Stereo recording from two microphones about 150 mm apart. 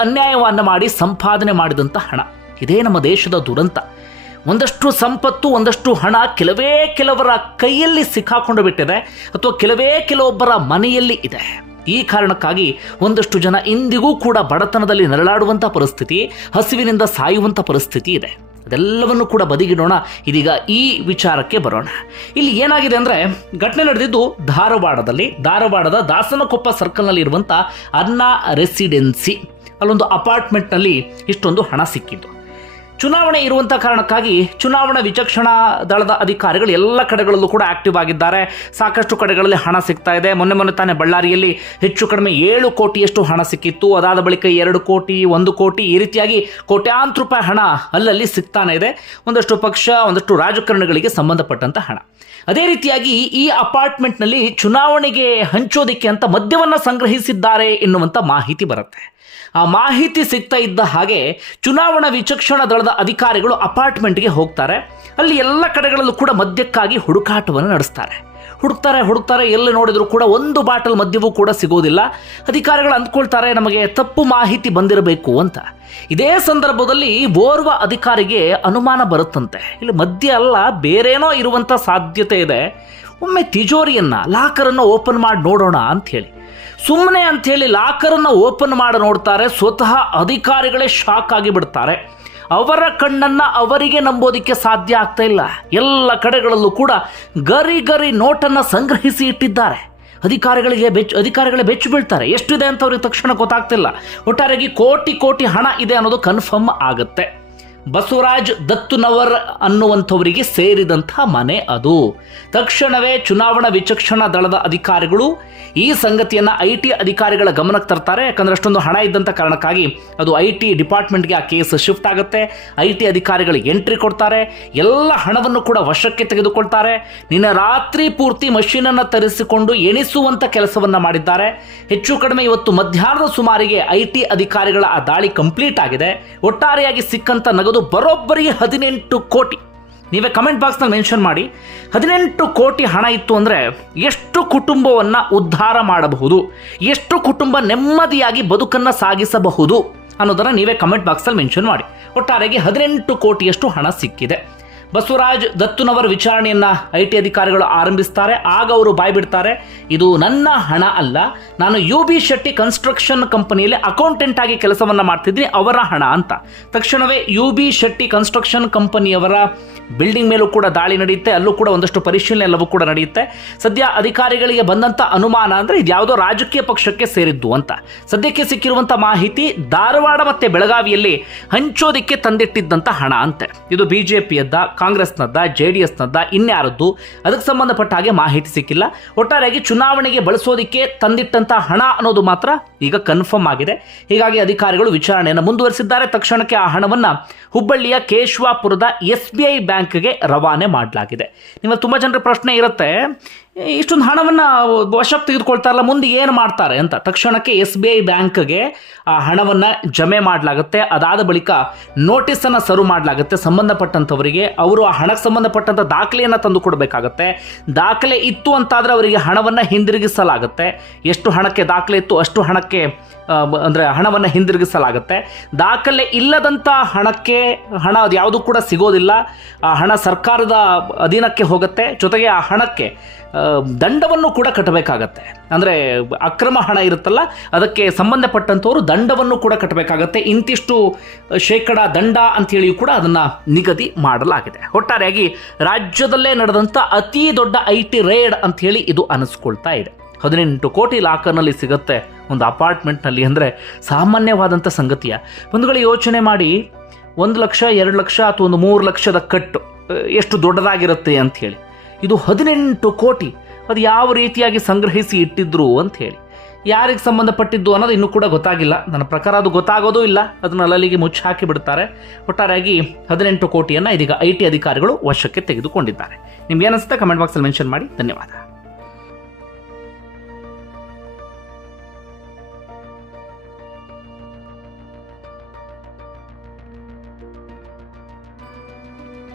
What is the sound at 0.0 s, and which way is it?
Speech, 20° left (ahead or behind).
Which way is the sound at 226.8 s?
25° left (ahead or behind).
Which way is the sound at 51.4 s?
35° left (ahead or behind).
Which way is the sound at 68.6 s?
35° left (ahead or behind).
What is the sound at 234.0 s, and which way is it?
Speech, 35° left (ahead or behind).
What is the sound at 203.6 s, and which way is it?
Speech, 25° left (ahead or behind).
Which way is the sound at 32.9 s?
25° left (ahead or behind).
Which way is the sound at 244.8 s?
15° left (ahead or behind).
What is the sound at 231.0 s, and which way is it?
Speech, 20° left (ahead or behind).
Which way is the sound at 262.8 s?
30° left (ahead or behind).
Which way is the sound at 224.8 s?
30° left (ahead or behind).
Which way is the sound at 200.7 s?
30° left (ahead or behind).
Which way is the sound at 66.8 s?
20° left (ahead or behind).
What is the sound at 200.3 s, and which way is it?
Speech, 20° left (ahead or behind).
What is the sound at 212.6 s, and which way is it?
Speech, 20° left (ahead or behind).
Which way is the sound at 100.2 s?
25° left (ahead or behind).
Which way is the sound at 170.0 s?
25° left (ahead or behind).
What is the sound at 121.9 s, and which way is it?
Speech, 40° left (ahead or behind).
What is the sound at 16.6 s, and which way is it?
Speech, 20° left (ahead or behind).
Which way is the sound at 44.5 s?
20° left (ahead or behind).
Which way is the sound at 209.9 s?
20° left (ahead or behind).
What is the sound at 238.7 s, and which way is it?
Speech, 30° left (ahead or behind).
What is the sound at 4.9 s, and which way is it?
Speech, 10° left (ahead or behind).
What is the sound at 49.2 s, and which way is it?
Speech, 15° left (ahead or behind).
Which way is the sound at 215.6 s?
15° left (ahead or behind).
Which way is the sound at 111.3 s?
30° left (ahead or behind).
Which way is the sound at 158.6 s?
20° left (ahead or behind).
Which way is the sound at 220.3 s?
25° left (ahead or behind).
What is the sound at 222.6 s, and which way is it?
Speech, 10° left (ahead or behind).